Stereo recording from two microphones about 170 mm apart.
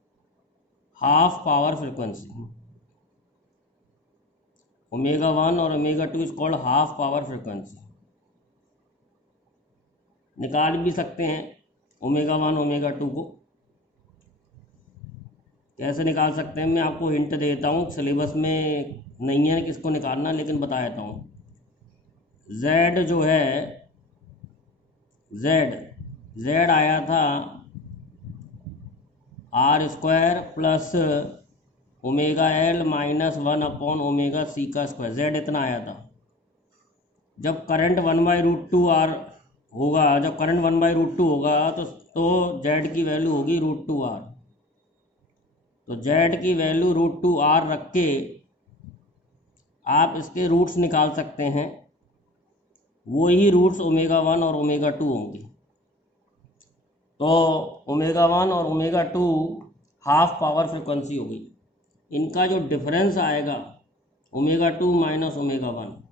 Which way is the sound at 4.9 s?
50° left (ahead or behind).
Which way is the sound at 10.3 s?
45° left (ahead or behind).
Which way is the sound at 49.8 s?
45° left (ahead or behind).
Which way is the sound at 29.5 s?
50° left (ahead or behind).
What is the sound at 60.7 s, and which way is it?
A man's voice, 35° left (ahead or behind).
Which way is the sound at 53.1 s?
50° left (ahead or behind).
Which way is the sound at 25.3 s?
50° left (ahead or behind).